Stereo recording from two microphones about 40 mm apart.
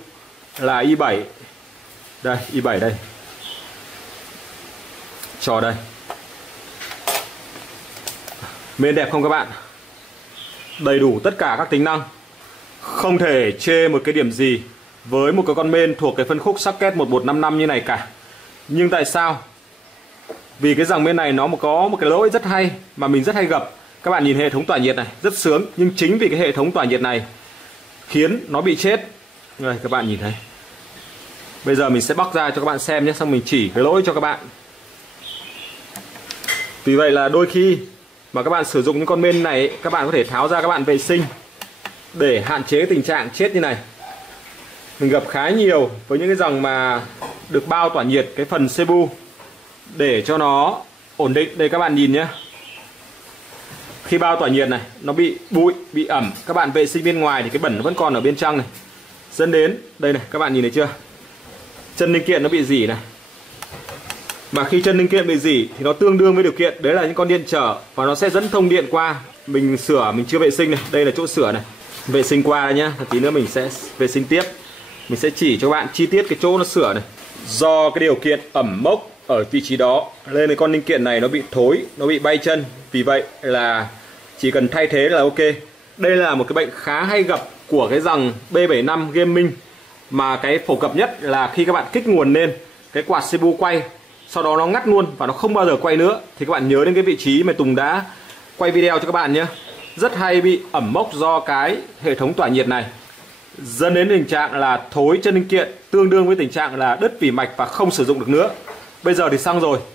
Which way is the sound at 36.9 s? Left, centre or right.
Centre.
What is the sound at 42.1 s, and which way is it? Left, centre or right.
Speech, right.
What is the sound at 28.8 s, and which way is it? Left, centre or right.
Speech, centre.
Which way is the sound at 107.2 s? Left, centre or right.
Centre.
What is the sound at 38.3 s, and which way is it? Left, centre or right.
Speech, centre.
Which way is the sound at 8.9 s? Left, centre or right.
Centre.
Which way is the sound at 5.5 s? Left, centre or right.
Centre.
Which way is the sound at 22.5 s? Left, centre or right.
Centre.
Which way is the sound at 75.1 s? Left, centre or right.
Centre.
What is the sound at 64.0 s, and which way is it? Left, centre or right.
Tick-tock, centre.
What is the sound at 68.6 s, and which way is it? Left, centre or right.
Speech, centre.